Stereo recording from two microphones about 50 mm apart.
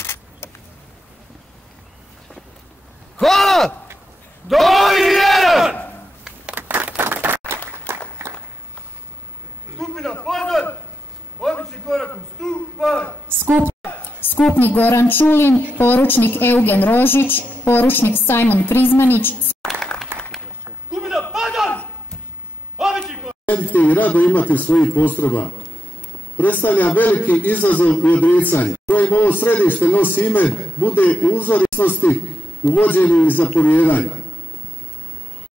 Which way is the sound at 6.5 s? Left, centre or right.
Right.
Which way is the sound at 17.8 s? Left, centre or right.
Left.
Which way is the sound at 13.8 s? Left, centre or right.
Left.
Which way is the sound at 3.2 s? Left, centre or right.
Centre.